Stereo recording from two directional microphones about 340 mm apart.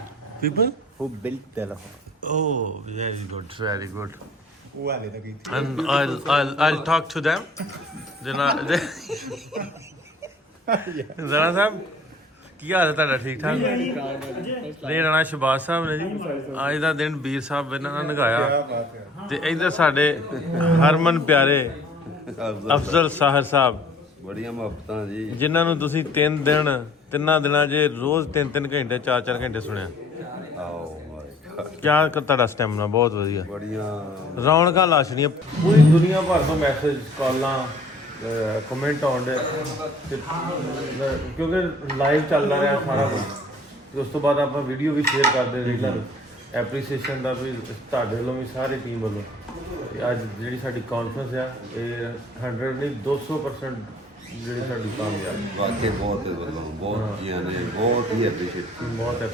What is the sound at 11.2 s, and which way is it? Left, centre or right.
A man's voice, centre.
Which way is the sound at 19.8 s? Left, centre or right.
Centre.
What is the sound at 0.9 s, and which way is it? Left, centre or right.
A man's voice, centre.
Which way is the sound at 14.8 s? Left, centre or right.
Centre.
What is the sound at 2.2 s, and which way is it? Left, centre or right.
Speech, right.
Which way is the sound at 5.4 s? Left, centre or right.
Centre.